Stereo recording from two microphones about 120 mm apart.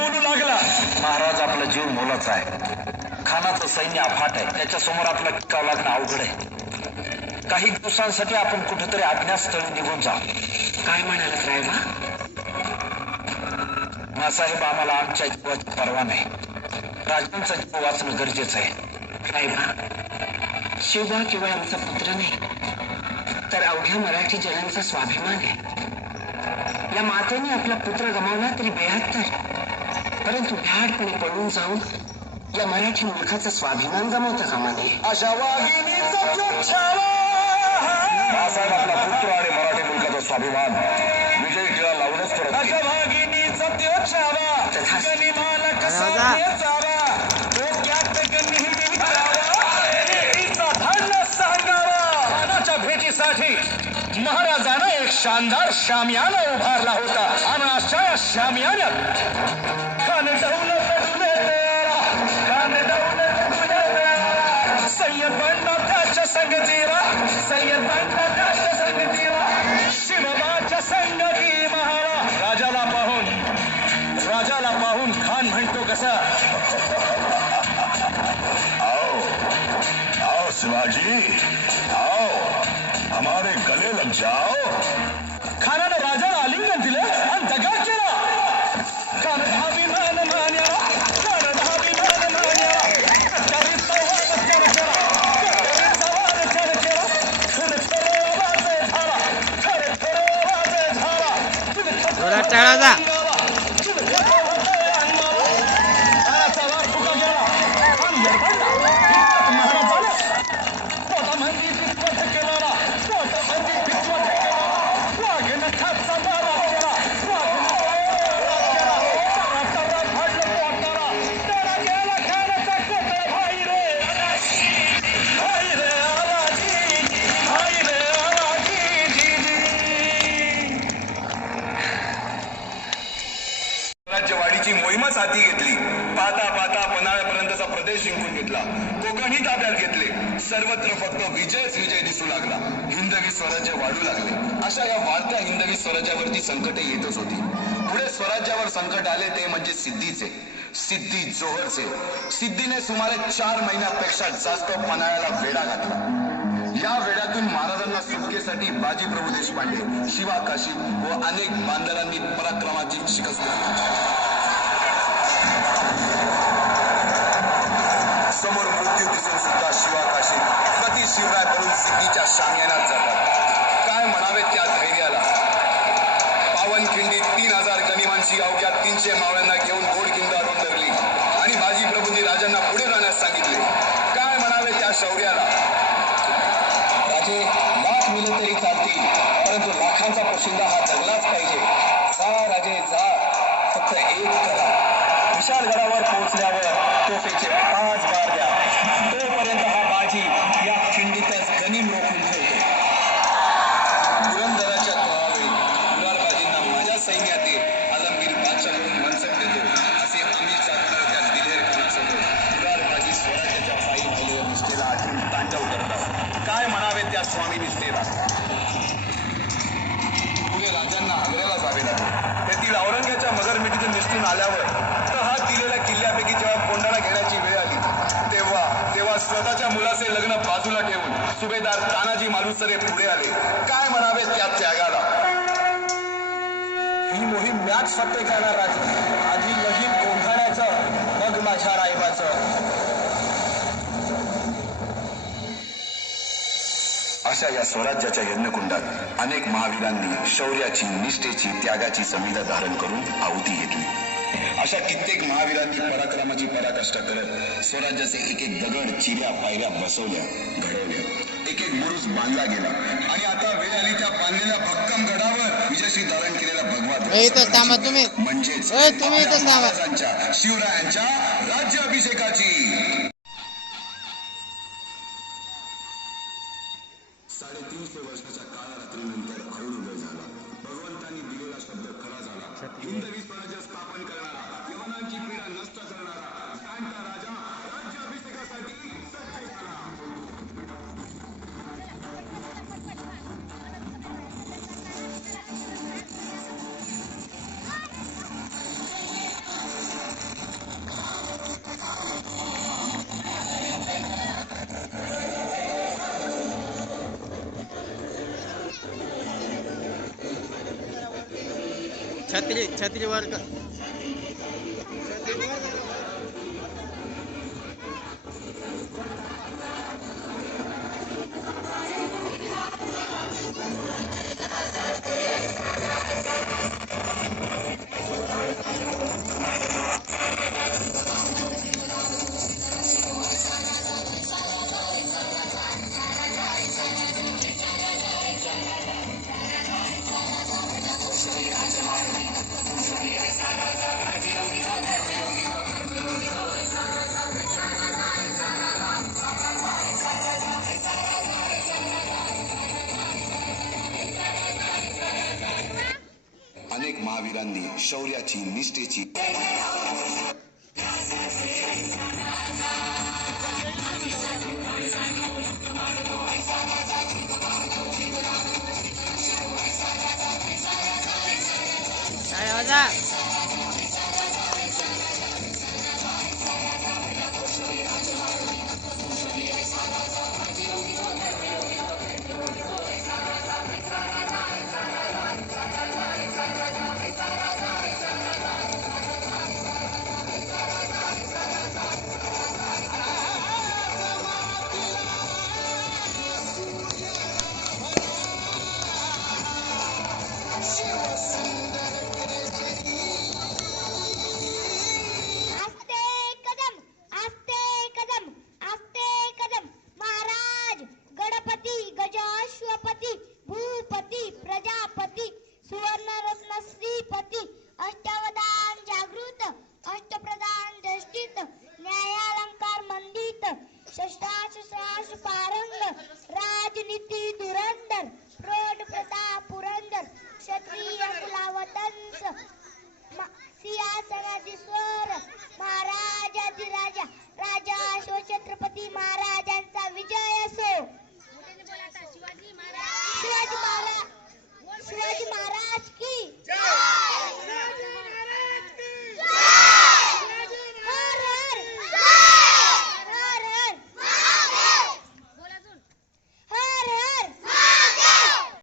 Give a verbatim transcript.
बोलू लागला, महाराज आपला जीव मोलाचा आहे, खानाचं सैन्य अफाट आहे, त्याच्या समोर आपला टिकाव लागणं अवघड आहे. काही दिवसांसाठी आपण कुठेतरी अज्ञातस्थळी निघून जा. काय म्हणालात रायबा? मासाहेब, आम्हाला आमच्या जीवाची पर्वा नाही, राजांचा जीव वाचणं गरजेचं आहे. रायबा, शिवबा केवळ आमचा पुत्र नाही तर अवघ्या मराठी जनांचा स्वाभिमान आहे. या मातेने आपला पुत्र गमावला तरी बेहत्तर, परंतु भ्याडपणे पळून जाऊन या मराठी मुलखाचा स्वाभिमान गमावता कामा नये. अशा वाघिणीचा आपला पुत्र आणि मराठी मुलखाचा स्वाभिमान विजय टिळा लावूनच परत. अशा वाघिणीचा त्यो छावा गनिमाला कसा चावा डोक्यात गनिमी करावा भेटीचा धाडला सांगावा. खानाच्या भेटीसाठी महाराजांना एक शानदार शामियाना उभारला होता आणि अशा या शामियान्यात खान डौल पडले खान डौल पडले सय्यद बनला त्याच्या संगतीला सय्यद बनला त्याच्या संगतीला शिवबाच्या संगती महारा. राजाला पाहून राजाला पाहून खान म्हणतो कसा, आओ आओ शिवाजी आओ, हमारे गले लग जाओ. खानाने राजाला आलिंगन दिले आणि दगा केला. खान धाबिमान मान्या खान धाबिमान मान्या करी सवाल चढ केला करी सवाल चढ केला. थोडे थोडे आवाज झाला थोडे थोडे आवाज झाला थोडा टाळा जा. वाडीची मोहीमच हाती घेतली. पाहता पाहता पन्हाळ्यापर्यंतचा प्रदेश जिंकून घेतला. कोकणही ताब्यात घेतले. सर्वत्र फक्त विजयच विजय दिसू लागला. हिंदवी स्वराज्य वाढू लागले. अशा या वाढत्या हिंदवी स्वराज्यावरती संकटे येतच होती. पुढे स्वराज्यावर संकट आले ते म्हणजे सिद्धीचे, सिद्धी जोहरचे. सिद्धीने सुमारे चार महिन्यापेक्षा जास्त पन्हाळ्याला वेढा घातला. या वेड्यातून महाराजांना सुटकेसाठी बाजीप्रभू देशपांडे, शिवा काशी व अनेक बांधवांनी पराक्रमाची शिकस्त दिली. समोर मृत्यू दिसून सुद्धा शिवा काशी प्रति शिवराय बनून सिद्धीच्या शामियानात जातात. काय म्हणावे त्या धैर्याला. पावनखिंडीत तीन हजार गनिमांची अवघ्या तीनशे मावळ्यांना घेऊन गोडखिंड आणून धरली आणि बाजीप्रभूंनी राजांना पुढे जाण्यास सांगितले. काय म्हणावे त्या शौर्याला. लाख मिळून तरी चालतील, परंतु लाखांचा पोशिंदा हा जगलाच पाहिजे. जा राजे जा, फक्त एक करा. विशाळगडावर पोहोचल्यावर तोफेचे पाच बार द्या. तोपर्यंत हा बाजी या खिंडीतच गनिम रोखून ठेवतो. पुरंदराच्या तळावेळी मुरारबाजींना माझ्या सैन्यात आलमगीर बादशाह म्हणून मनसब देतो असे आमिर साधणार त्या दिलेर करून मुरारबाजी स्वराज्याच्या पायी झालेल्या निष्ठेला आठवून तांडव करतात. काय म्हणावे त्या स्वामी निष्ठेला. पुढे राजांना आग्र्याला जावे लागले. तेथील औरंग्याच्या मगरमिठीतून निसटून आल्यावर तहात दिलेल्या किल्ल्यापैकी जेव्हा कोंडाणा घेण्याची वेळ आली तेव्हा तेव्हा स्वतःच्या मुलाचे लग्न बाजूला ठेवून सुभेदार तानाजी मालुसरे पुढे आले. काय म्हणावे त्या त्यागाला. ही मोहीम मॅच फत्ते करणार राजे. आधी लगीन कोंढाण्याचं, मग माझ्या रायबाचं. अशा या स्वराज्याच्या यज्ञकुंडात अनेक महावीरांनी शौर्याची, निष्ठेची, त्यागाची संविधा धारण करून आहुती घेतली. अशा कित्येक महावीरांनी पराक्रमाची पराकाष्ठा करत स्वराज्याचे एक एक दगड, चिऱ्या, पायऱ्या बसवल्या, घडवल्या. एक एक बुरुज बांधला गेला आणि आता वेळ आली त्या बांधलेल्या भक्कम गडावर विजयश्री धारण केलेला भगवा म्हणजेच महाराजांच्या, शिवरायांच्या राज्याभिषेकाची. साडेतीनशे वर्षाच्या काळरात्रीनंतर अरुणोदय झाला. भगवंतांनी दिलेला शब्द खरा झाला. हिंदवी स्वराज्य स्थापन करणारा, यवनांची पीडा नष्ट करणारा जाणता राजा राज्याभिषेकासाठी सज्ज झाला. छत्री छत्री वर्ग अनेक महावीरांनी शौर्याची, निष्ठेची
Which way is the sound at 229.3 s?
15° left (ahead or behind).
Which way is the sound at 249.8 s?
15° left (ahead or behind).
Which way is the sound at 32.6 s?
30° left (ahead or behind).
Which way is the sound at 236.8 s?
35° left (ahead or behind).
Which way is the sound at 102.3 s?
Centre (ahead or behind).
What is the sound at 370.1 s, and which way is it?
Music, 25° left (ahead or behind).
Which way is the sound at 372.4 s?
20° right (ahead or behind).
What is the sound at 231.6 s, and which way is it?
A man's voice, 10° left (ahead or behind).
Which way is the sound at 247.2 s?
25° left (ahead or behind).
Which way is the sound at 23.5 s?
30° left (ahead or behind).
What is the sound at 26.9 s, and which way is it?
A man's voice, 20° left (ahead or behind).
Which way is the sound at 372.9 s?
30° left (ahead or behind).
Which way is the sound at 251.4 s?
20° right (ahead or behind).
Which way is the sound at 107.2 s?
30° left (ahead or behind).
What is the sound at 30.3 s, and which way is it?
A man's voice, 25° left (ahead or behind).